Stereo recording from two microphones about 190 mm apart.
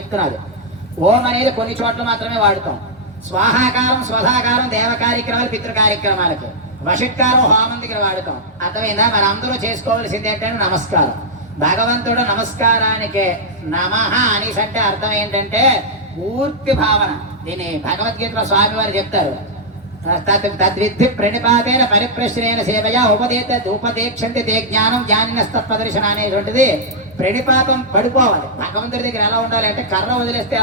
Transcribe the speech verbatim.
ఓం అనేది కొన్ని చోట్ల మాత్రమే వాడుతాం. స్వాహాకారం, స్వధాకారం దేవ కార్యక్రమాలు, పితృ కార్యక్రమాలకు. వషట్కారం హోమం దగ్గర వాడుతాం. అర్థమైందా? మరి అందరూ చేసుకోవాల్సింది ఏంటంటే నమస్కారం. భగవంతుడు నమస్కారానికే నమః అనేసి అంటే అర్థం ఏంటంటే పూర్తి భావన. దీన్ని భగవద్గీతలో స్వామి వారు చెప్తారు, తద్విద్ధి ప్రణిపాతేన పరిప్రశ్నేన సేవయా ఉపదేత ఉపదేక్షంతి తే జ్ఞానం జ్ఞానినస్తత్వదర్శన అనేటువంటిది. ప్రణిపాతం పడిపోవాలి. భగవంతుడి దగ్గర ఎలా ఉండాలి అంటే కర్ర వదిలేస్తే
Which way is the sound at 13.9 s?
40° right (ahead or behind).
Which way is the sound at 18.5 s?
35° right (ahead or behind).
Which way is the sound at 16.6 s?
30° right (ahead or behind).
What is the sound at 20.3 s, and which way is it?
Speech, 35° right (ahead or behind).